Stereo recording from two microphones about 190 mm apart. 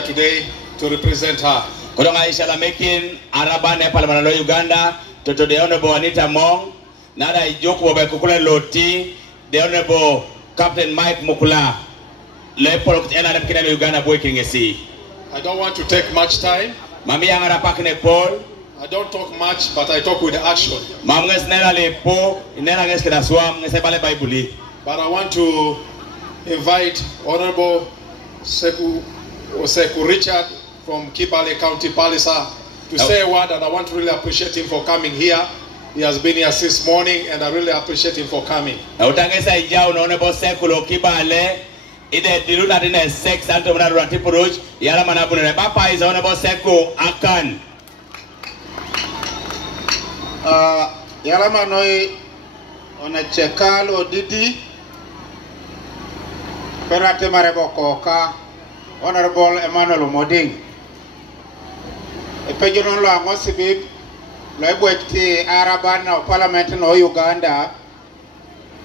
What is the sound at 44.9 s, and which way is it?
A man's voice, 25° left (ahead or behind).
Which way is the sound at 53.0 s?
25° left (ahead or behind).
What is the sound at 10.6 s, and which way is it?
A man's voice, 25° left (ahead or behind).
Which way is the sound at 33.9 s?
20° left (ahead or behind).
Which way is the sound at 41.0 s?
25° left (ahead or behind).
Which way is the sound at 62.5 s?
25° left (ahead or behind).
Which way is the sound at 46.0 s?
25° left (ahead or behind).